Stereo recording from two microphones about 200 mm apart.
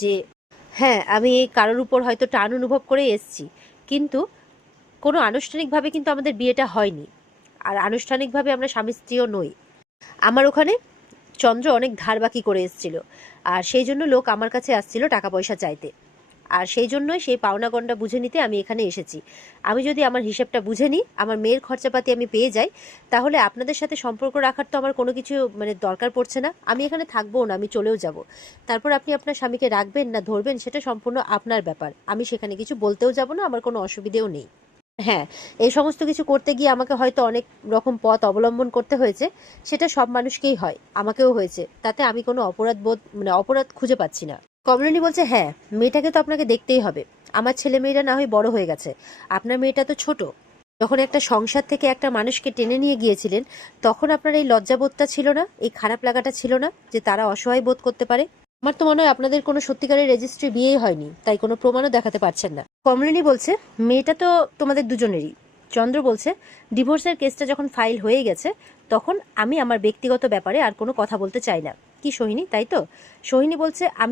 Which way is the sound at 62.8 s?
15° left (ahead or behind).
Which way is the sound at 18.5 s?
15° left (ahead or behind).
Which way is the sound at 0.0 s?
25° left (ahead or behind).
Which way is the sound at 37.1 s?
10° left (ahead or behind).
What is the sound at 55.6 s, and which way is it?
Speech, 20° left (ahead or behind).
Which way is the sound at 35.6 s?
10° left (ahead or behind).